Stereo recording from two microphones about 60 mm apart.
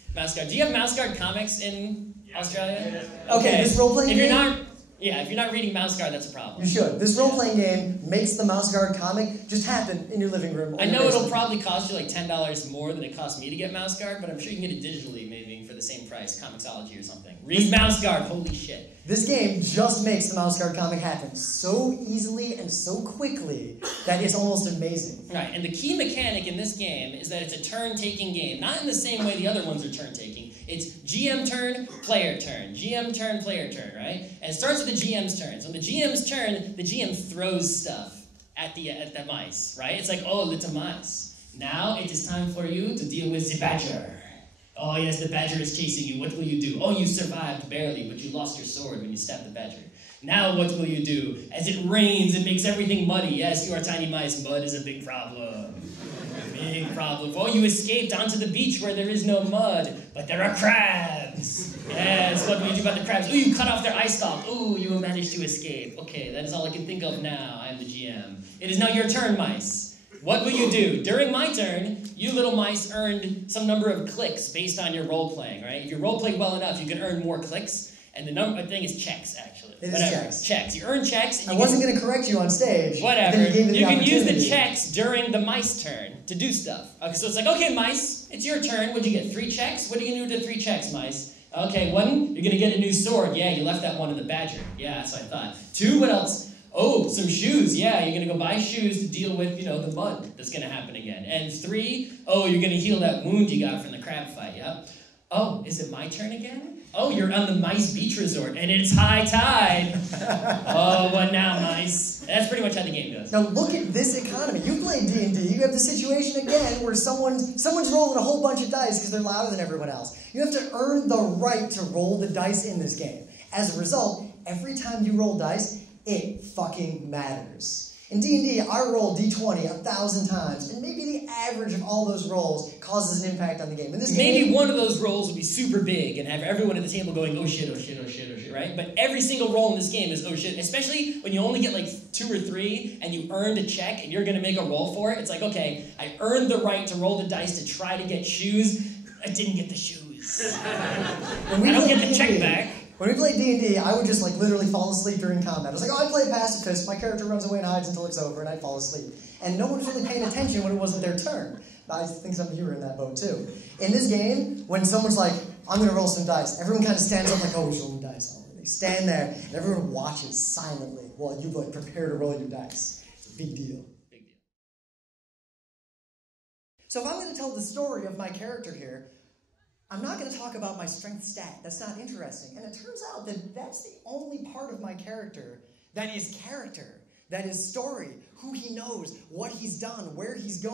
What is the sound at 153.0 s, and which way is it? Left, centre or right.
A man's voice, right.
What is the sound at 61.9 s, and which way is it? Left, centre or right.
A man's voice, left.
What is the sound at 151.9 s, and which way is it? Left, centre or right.
A woman's voice, left.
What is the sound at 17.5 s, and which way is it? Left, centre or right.
A man's voice, left.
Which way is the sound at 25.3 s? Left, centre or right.
Left.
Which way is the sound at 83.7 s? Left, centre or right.
Left.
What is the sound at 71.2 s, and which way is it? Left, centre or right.
A man's voice, left.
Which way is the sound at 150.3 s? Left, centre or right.
Centre.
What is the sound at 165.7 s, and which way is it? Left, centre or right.
A man's voice, right.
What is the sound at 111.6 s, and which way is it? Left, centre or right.
A man's voice, left.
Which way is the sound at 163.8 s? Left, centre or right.
Right.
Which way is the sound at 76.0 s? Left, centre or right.
Left.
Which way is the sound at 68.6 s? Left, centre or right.
Left.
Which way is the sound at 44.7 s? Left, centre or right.
Left.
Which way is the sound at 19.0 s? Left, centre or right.
Right.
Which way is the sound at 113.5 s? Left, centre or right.
Right.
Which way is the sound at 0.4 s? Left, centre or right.
Left.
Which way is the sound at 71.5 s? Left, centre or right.
Left.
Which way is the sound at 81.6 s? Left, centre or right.
Right.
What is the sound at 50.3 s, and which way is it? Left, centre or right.
A man's voice, left.